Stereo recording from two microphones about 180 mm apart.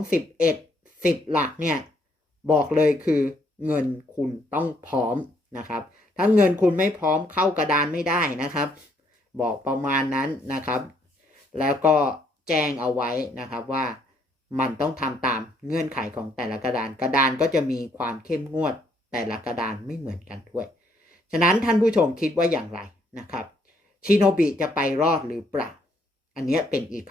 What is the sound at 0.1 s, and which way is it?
Speech, 50° left (ahead or behind).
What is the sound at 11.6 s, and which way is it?
Speech, 5° right (ahead or behind).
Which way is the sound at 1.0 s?
5° right (ahead or behind).